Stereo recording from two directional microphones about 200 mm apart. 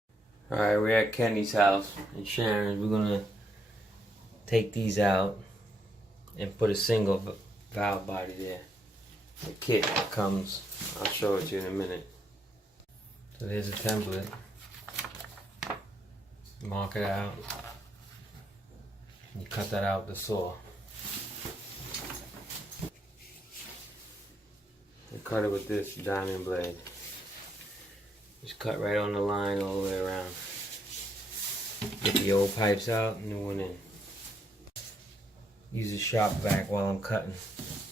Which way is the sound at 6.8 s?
Centre (ahead or behind).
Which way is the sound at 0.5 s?
5° left (ahead or behind).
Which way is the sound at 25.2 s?
5° left (ahead or behind).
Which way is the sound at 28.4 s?
Centre (ahead or behind).